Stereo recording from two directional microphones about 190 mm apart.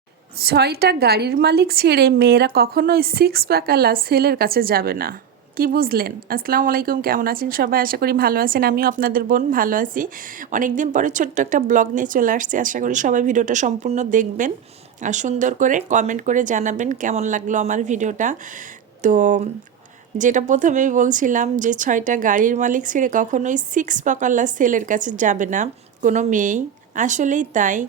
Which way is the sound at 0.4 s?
55° right (ahead or behind).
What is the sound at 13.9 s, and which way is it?
A woman's voice, 45° right (ahead or behind).